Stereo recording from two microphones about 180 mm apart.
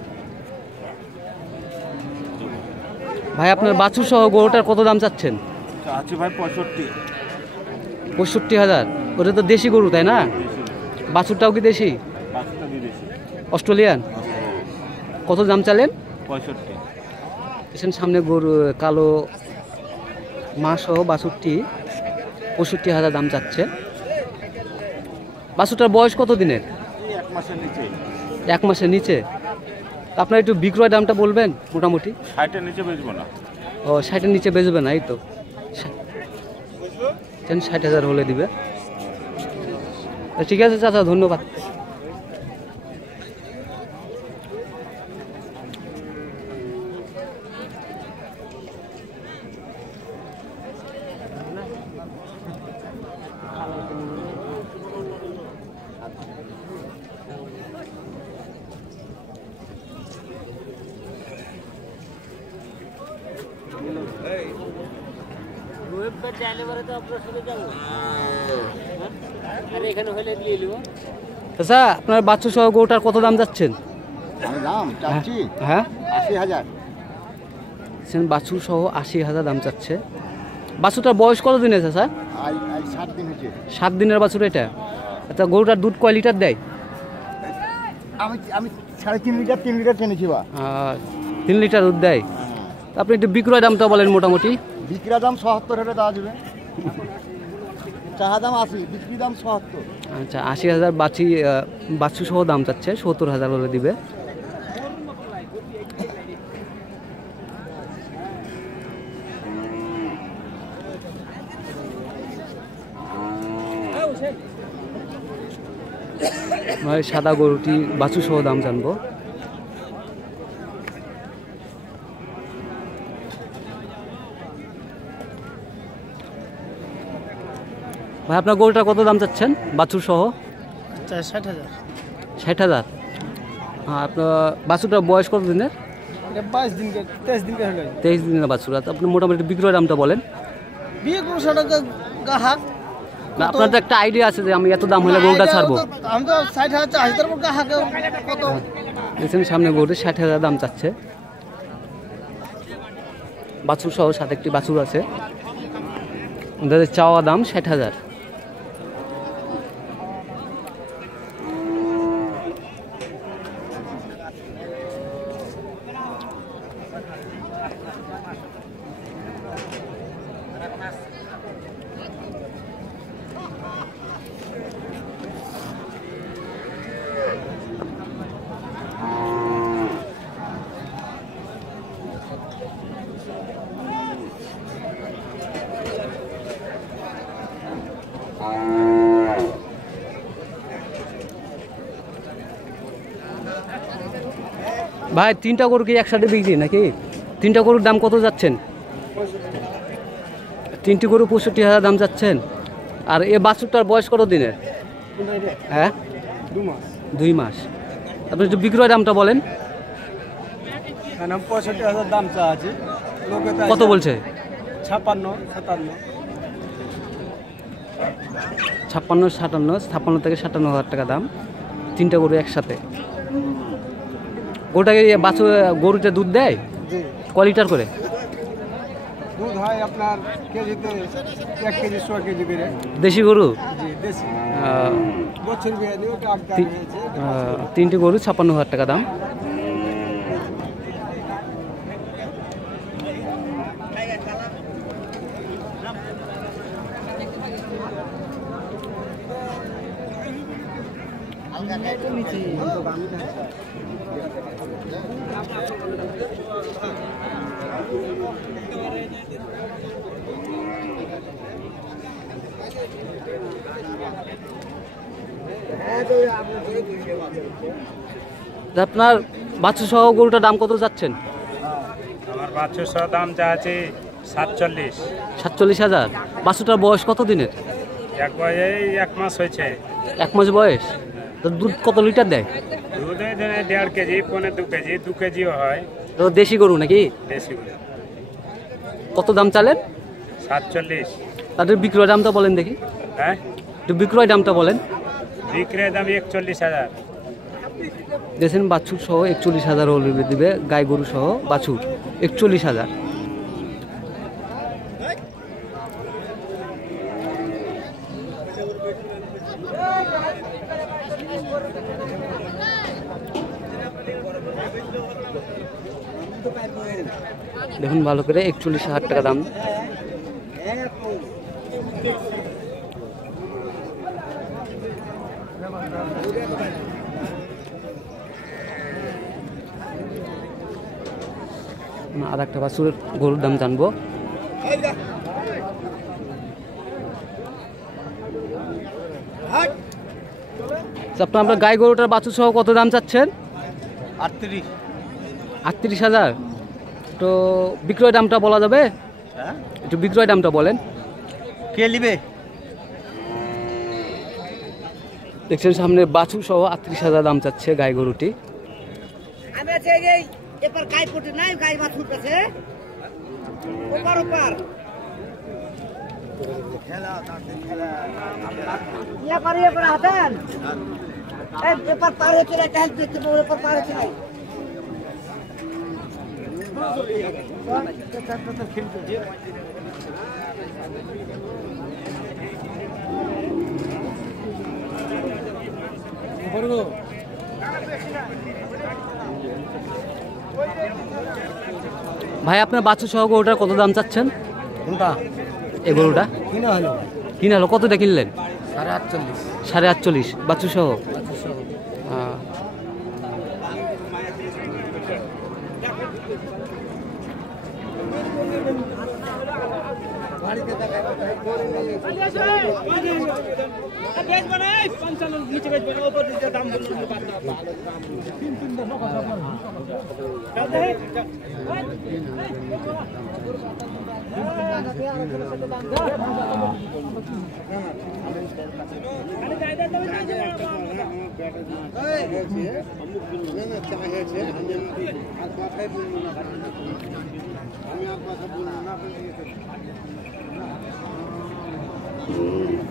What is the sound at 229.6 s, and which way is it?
Speech, 5° right (ahead or behind).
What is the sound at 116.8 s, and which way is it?
Speech, centre (ahead or behind).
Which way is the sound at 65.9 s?
20° left (ahead or behind).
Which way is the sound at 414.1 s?
40° left (ahead or behind).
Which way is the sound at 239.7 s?
45° left (ahead or behind).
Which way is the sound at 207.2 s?
Centre (ahead or behind).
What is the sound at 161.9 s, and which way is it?
Cattle, 35° right (ahead or behind).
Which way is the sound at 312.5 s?
30° left (ahead or behind).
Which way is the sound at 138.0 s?
Centre (ahead or behind).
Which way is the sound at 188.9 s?
10° right (ahead or behind).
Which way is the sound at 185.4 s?
45° right (ahead or behind).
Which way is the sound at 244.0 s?
55° right (ahead or behind).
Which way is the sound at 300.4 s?
Centre (ahead or behind).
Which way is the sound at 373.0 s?
30° left (ahead or behind).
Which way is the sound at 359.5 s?
55° right (ahead or behind).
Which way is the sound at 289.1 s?
Centre (ahead or behind).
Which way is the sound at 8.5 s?
Centre (ahead or behind).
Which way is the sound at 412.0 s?
25° left (ahead or behind).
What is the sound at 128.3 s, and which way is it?
Speech, centre (ahead or behind).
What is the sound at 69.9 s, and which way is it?
Speech, 25° left (ahead or behind).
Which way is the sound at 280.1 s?
Centre (ahead or behind).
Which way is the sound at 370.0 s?
45° right (ahead or behind).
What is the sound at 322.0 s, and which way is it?
Chatter, 30° right (ahead or behind).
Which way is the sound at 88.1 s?
5° right (ahead or behind).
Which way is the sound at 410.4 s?
45° left (ahead or behind).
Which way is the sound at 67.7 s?
35° left (ahead or behind).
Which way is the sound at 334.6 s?
45° right (ahead or behind).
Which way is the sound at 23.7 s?
55° right (ahead or behind).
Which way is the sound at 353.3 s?
55° left (ahead or behind).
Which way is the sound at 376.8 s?
45° left (ahead or behind).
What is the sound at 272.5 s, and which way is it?
A man's voice, 5° right (ahead or behind).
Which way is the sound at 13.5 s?
Centre (ahead or behind).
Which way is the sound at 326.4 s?
55° right (ahead or behind).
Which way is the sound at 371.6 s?
20° left (ahead or behind).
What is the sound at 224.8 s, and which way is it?
Speech, centre (ahead or behind).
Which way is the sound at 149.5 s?
5° right (ahead or behind).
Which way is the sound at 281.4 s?
15° left (ahead or behind).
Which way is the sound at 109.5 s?
50° left (ahead or behind).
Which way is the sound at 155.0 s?
35° right (ahead or behind).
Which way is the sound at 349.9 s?
Centre (ahead or behind).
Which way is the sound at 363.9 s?
50° right (ahead or behind).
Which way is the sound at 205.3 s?
35° right (ahead or behind).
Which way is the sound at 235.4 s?
40° right (ahead or behind).